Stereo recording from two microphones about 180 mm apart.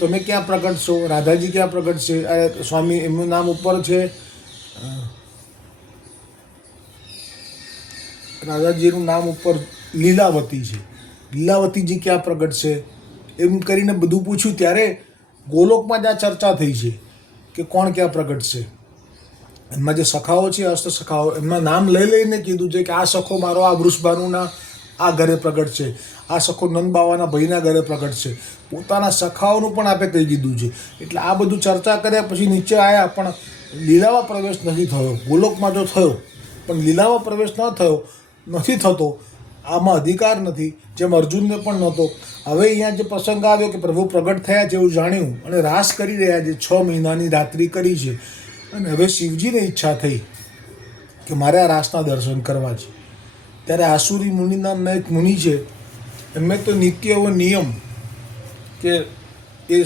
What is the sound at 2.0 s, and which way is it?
Speech, 15° left (ahead or behind).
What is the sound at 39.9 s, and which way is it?
Speech, 15° left (ahead or behind).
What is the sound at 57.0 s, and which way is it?
Speech, 10° left (ahead or behind).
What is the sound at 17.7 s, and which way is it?
Speech, 15° left (ahead or behind).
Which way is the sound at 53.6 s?
10° left (ahead or behind).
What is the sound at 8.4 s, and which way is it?
Speech, 10° left (ahead or behind).